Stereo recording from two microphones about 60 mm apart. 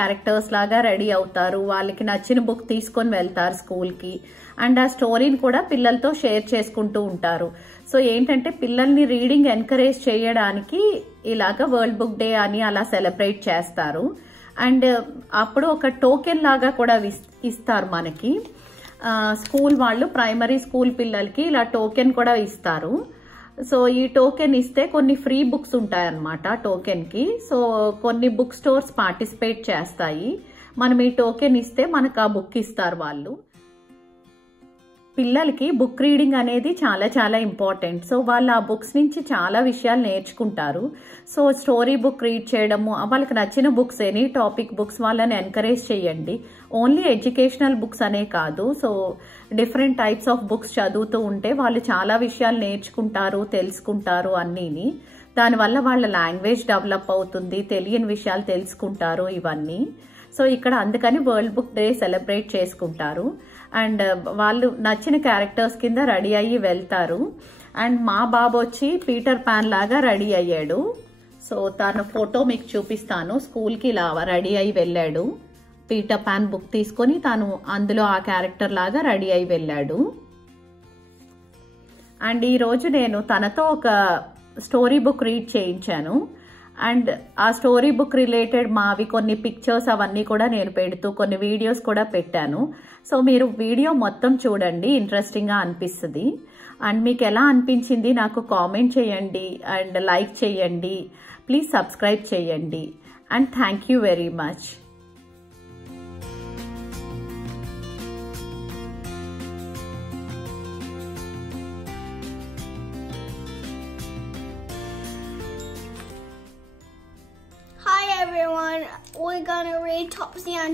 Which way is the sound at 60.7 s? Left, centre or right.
Left.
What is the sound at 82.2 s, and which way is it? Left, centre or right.
A woman's voice, left.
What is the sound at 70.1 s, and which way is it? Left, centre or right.
A woman's voice, left.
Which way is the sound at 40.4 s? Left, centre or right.
Centre.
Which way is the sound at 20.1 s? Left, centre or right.
Left.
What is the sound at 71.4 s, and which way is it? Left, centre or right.
Speech, left.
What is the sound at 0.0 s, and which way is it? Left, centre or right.
A woman's voice, left.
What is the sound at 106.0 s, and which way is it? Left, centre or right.
Music, centre.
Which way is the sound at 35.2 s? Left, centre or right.
Left.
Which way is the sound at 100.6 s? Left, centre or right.
Left.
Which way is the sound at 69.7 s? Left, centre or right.
Left.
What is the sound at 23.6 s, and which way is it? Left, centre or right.
A woman's voice, left.